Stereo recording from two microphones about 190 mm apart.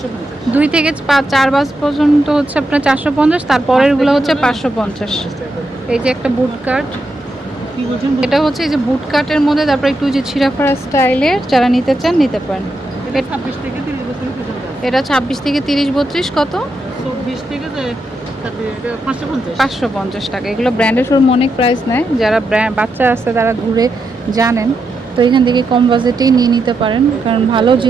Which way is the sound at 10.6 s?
10° left (ahead or behind).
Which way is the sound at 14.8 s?
Centre (ahead or behind).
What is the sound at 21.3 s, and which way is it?
Speech, 30° left (ahead or behind).